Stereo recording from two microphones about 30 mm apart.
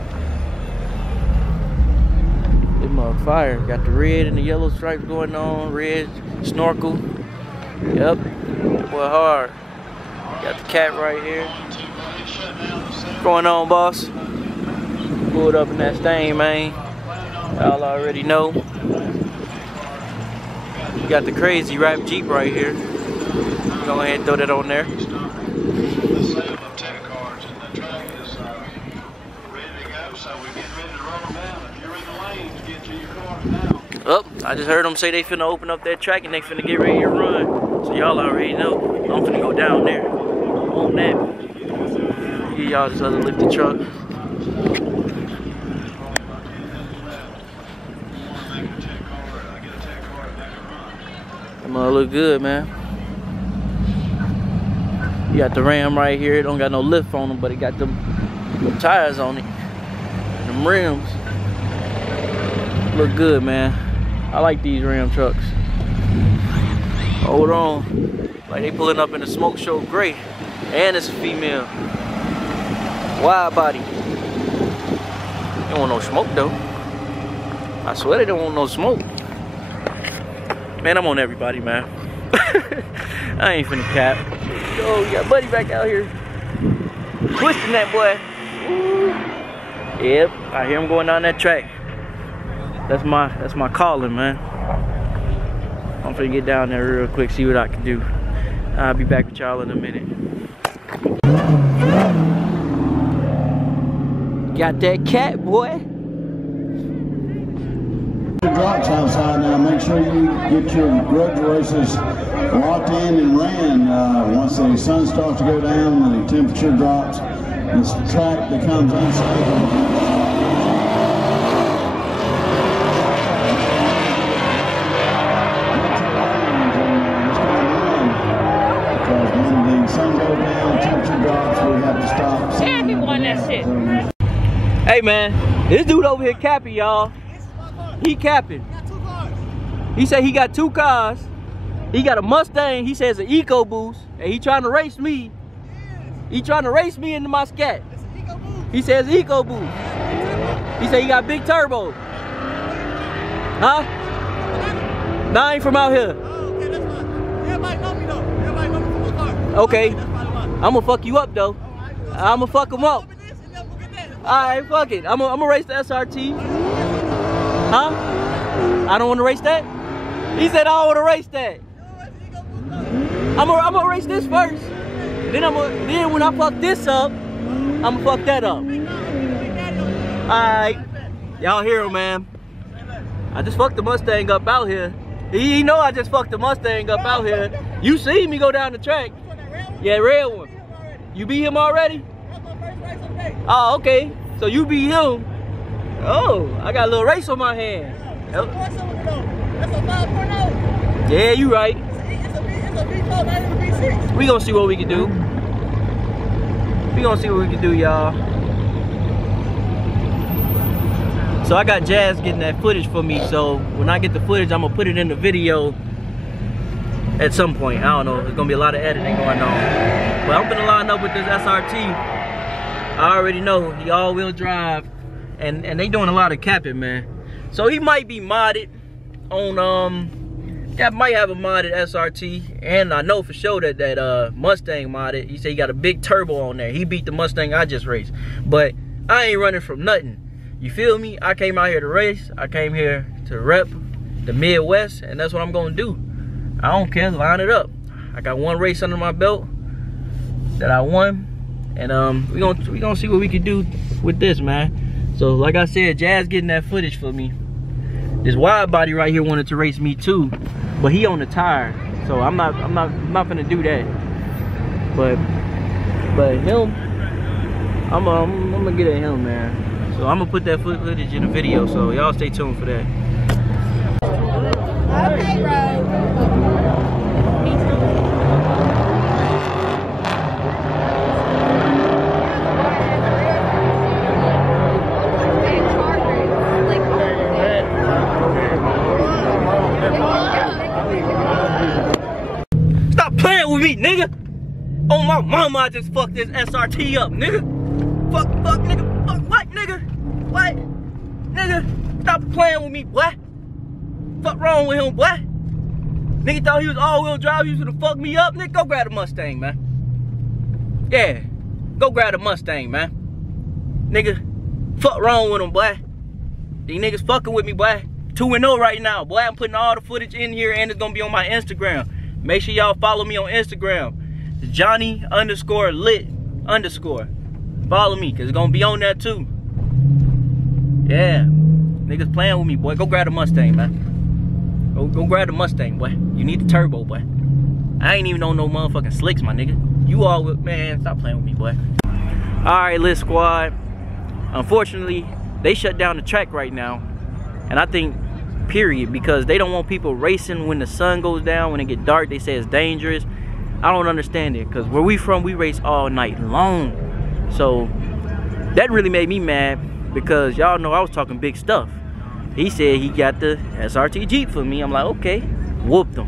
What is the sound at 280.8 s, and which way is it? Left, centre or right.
Vehicle, centre.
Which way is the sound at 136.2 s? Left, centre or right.
Centre.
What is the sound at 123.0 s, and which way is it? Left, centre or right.
Vehicle, centre.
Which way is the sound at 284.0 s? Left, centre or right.
Centre.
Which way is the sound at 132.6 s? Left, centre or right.
Centre.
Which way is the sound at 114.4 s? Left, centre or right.
Left.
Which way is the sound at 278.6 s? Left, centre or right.
Centre.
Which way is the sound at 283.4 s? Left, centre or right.
Centre.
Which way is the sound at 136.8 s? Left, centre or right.
Centre.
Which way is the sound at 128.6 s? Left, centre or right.
Centre.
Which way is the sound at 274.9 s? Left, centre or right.
Centre.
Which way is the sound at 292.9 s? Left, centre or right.
Centre.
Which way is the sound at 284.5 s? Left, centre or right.
Centre.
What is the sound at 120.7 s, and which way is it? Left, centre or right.
Vehicle, centre.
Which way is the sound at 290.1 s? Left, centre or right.
Right.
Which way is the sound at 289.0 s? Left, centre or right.
Right.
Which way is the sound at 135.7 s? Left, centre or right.
Right.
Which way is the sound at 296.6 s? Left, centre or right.
Centre.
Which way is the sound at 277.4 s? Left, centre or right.
Centre.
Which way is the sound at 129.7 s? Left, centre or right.
Centre.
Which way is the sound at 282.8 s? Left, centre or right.
Centre.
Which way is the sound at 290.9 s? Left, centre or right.
Right.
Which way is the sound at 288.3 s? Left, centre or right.
Centre.